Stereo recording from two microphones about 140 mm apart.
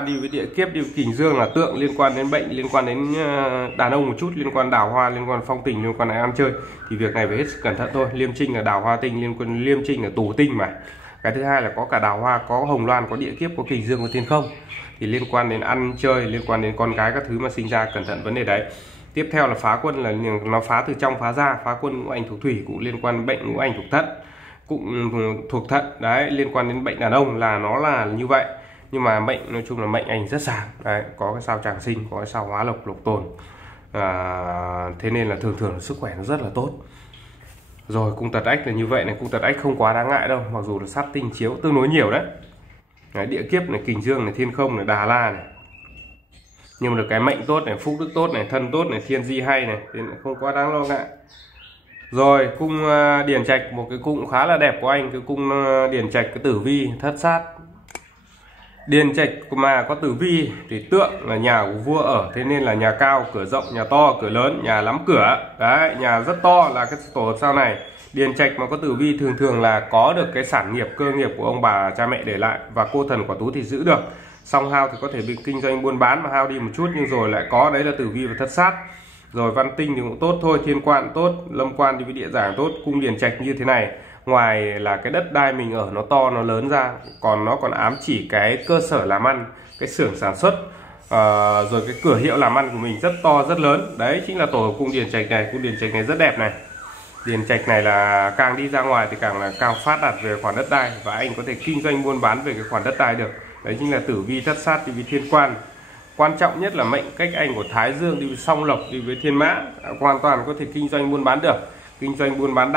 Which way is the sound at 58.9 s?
15° right (ahead or behind).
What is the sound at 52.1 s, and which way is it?
A man's voice, 10° right (ahead or behind).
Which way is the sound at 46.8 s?
15° right (ahead or behind).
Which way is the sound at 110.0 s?
20° right (ahead or behind).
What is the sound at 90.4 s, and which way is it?
Speech, 20° right (ahead or behind).